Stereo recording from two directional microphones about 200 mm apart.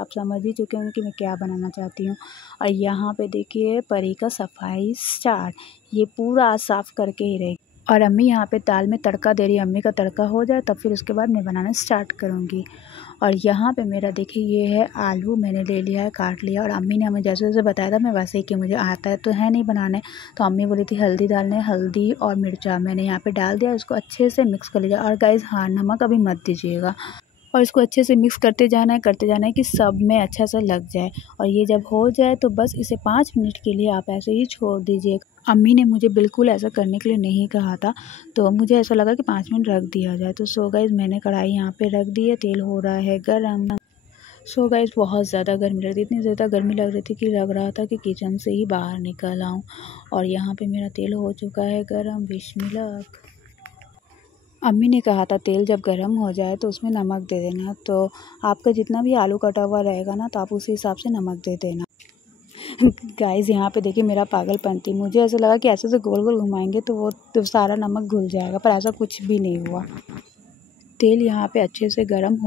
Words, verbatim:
आप समझ ही चुके होंगे कि मैं क्या बनाना चाहती हूँ। और यहाँ पे देखिए परी का सफाई स्टार्ट, ये पूरा आज साफ़ करके ही रहेगी। और अम्मी यहाँ पे दाल में तड़का दे रही है, अम्मी का तड़का हो जाए तब फिर उसके बाद मैं बनाना स्टार्ट करूँगी। और यहाँ पे मेरा देखिए ये है आलू, मैंने ले लिया है, काट लिया। और अम्मी ने हमें जैसे जैसे बताया था मैं वैसे ही कि मुझे आता है तो है नहीं बनाने, तो अम्मी बोली थी हल्दी डालने, हल्दी और मिर्चा मैंने यहाँ पे डाल दिया, इसको अच्छे से मिक्स कर लीजिए। और गाइस हाँ, नमक अभी मत दीजिएगा, और इसको अच्छे से मिक्स करते जाना है करते जाना है कि सब में अच्छा सा लग जाए। और ये जब हो जाए तो बस इसे पाँच मिनट के लिए आप ऐसे ही छोड़ दीजिए। अम्मी ने मुझे बिल्कुल ऐसा करने के लिए नहीं कहा था, तो मुझे ऐसा लगा कि पाँच मिनट रख दिया जाए। तो सो गाइस मैंने कढ़ाई यहाँ पे रख दी है, तेल हो रहा है गरम। सो गाइस बहुत ज़्यादा गर्मी लग रही थी, इतनी ज़्यादा गर्मी लग रही थी कि लग रहा था कि किचन से ही बाहर निकल आऊँ। और यहाँ पे मेरा तेल हो चुका है गरम, बिस्मिल्लाह। अम्मी ने कहा था तेल जब गर्म हो जाए तो उसमें नमक दे देना, तो आपका जितना भी आलू कटा हुआ रहेगा ना तो आप उसी हिसाब से नमक दे देना। गाइस यहाँ पे देखिए मेरा पागलपंती, मुझे ऐसा लगा कि ऐसे से गोल गोल घुमाएंगे तो वो तो सारा नमक घुल जाएगा, पर ऐसा कुछ भी नहीं हुआ। तेल यहाँ पे अच्छे से गर्म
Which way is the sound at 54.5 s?
35° left (ahead or behind).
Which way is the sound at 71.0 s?
35° left (ahead or behind).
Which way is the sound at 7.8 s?
40° left (ahead or behind).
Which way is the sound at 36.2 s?
40° left (ahead or behind).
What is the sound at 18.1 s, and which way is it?
Speech, 30° left (ahead or behind).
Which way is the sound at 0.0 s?
30° left (ahead or behind).